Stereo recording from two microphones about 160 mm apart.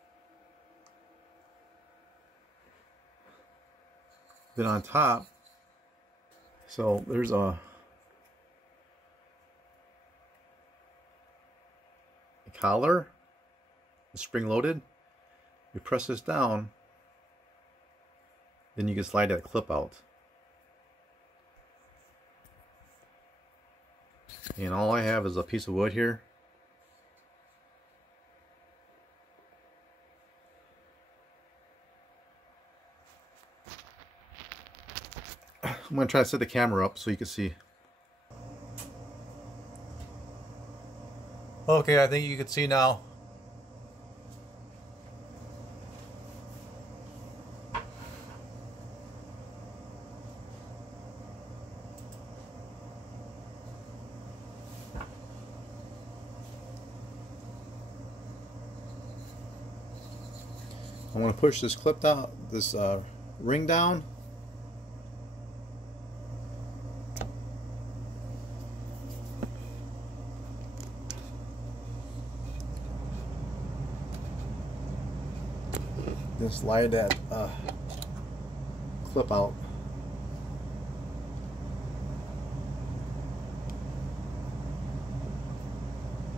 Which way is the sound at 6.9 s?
10° right (ahead or behind).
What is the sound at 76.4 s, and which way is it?
Speech, 35° left (ahead or behind).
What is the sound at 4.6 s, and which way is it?
Speech, 15° right (ahead or behind).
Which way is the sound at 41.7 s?
20° left (ahead or behind).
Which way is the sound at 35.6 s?
Centre (ahead or behind).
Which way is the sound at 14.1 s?
5° right (ahead or behind).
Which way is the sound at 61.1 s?
45° left (ahead or behind).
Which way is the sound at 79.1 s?
40° left (ahead or behind).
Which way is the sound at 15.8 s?
5° right (ahead or behind).